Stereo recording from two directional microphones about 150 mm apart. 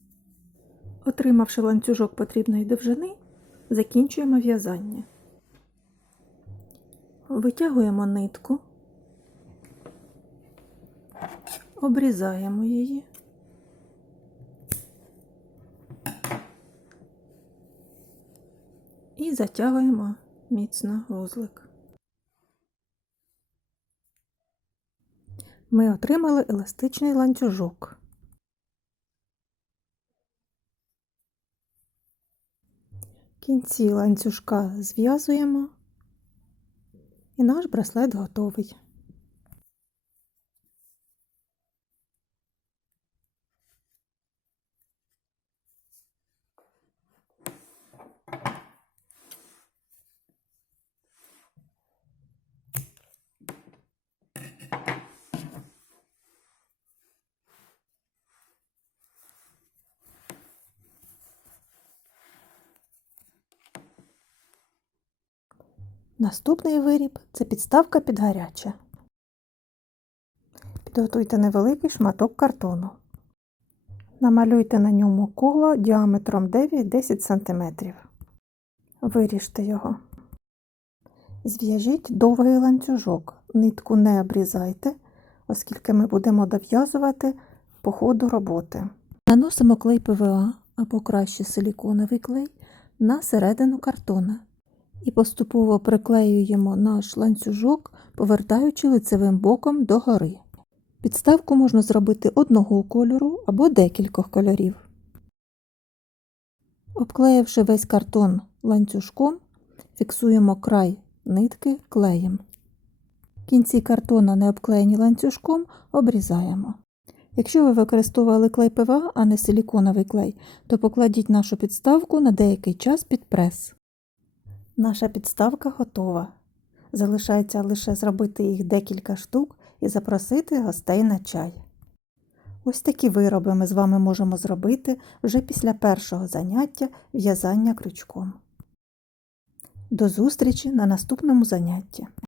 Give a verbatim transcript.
Отримавши ланцюжок потрібної довжини, закінчуємо в'язання. Витягуємо нитку, обрізаємо її, і затягуємо міцно вузлик. Ми отримали еластичний ланцюжок. Кінці ланцюжка зв'язуємо, і наш браслет готовий. Наступний виріб – це підставка під гаряче. Підготуйте невеликий шматок картону. Намалюйте на ньому коло діаметром дев'ять-десять сантиметрів. Виріжте його. Зв'яжіть довгий ланцюжок. Нитку не обрізайте, оскільки ми будемо дов'язувати по ходу роботи. Наносимо клей пе ве а або краще силіконовий клей на середину картона. І поступово приклеюємо наш ланцюжок, повертаючи лицевим боком догори. Підставку можна зробити одного кольору або декількох кольорів. Обклеївши весь картон ланцюжком, фіксуємо край нитки клеєм. Кінці картона, не обклеєні ланцюжком, обрізаємо. Якщо ви використовували клей пе ве а, а не силіконовий клей, то покладіть нашу підставку на деякий час під прес. Наша підставка готова. Залишається лише зробити їх декілька штук і запросити гостей на чай. Ось такі вироби ми з вами можемо зробити вже після першого заняття в'язання крючком. До зустрічі на наступному занятті!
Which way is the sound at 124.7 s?
40° left (ahead or behind).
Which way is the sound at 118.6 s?
25° left (ahead or behind).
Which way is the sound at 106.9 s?
25° left (ahead or behind).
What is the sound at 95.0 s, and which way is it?
Speech, 30° left (ahead or behind).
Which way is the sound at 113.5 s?
20° left (ahead or behind).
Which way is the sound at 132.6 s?
30° left (ahead or behind).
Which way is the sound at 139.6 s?
25° left (ahead or behind).